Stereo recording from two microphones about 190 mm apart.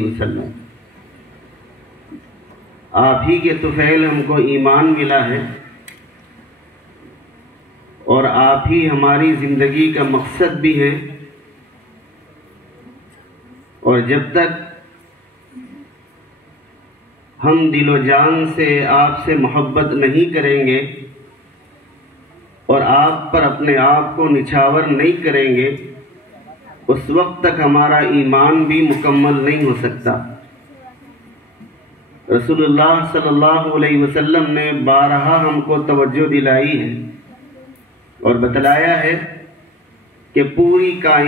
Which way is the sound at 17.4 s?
50° right (ahead or behind).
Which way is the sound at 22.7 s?
50° right (ahead or behind).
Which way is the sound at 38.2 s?
50° right (ahead or behind).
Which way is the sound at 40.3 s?
50° right (ahead or behind).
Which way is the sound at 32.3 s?
45° right (ahead or behind).